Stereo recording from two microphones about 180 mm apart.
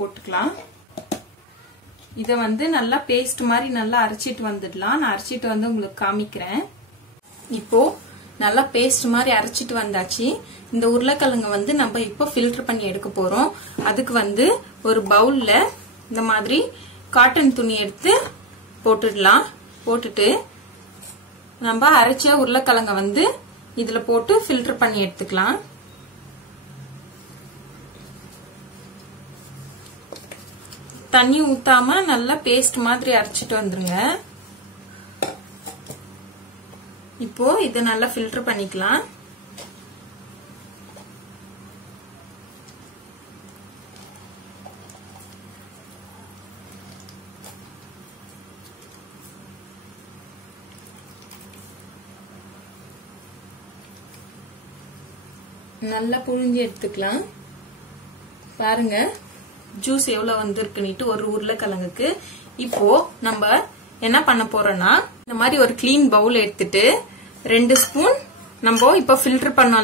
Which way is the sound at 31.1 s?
30° left (ahead or behind).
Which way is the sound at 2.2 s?
65° left (ahead or behind).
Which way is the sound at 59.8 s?
35° left (ahead or behind).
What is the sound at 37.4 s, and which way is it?
Speech, 40° left (ahead or behind).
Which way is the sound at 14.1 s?
35° left (ahead or behind).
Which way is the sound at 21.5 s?
30° left (ahead or behind).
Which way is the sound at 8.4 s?
35° left (ahead or behind).